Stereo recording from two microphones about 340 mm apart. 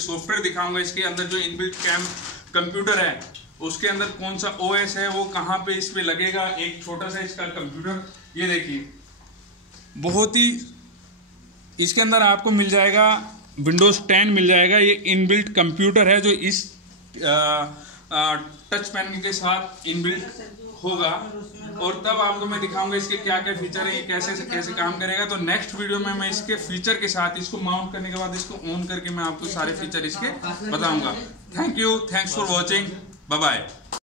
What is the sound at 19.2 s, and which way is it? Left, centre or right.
Speech, centre.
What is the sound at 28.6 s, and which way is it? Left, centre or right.
Speech, centre.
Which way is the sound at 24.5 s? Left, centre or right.
Centre.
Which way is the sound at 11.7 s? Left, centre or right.
Centre.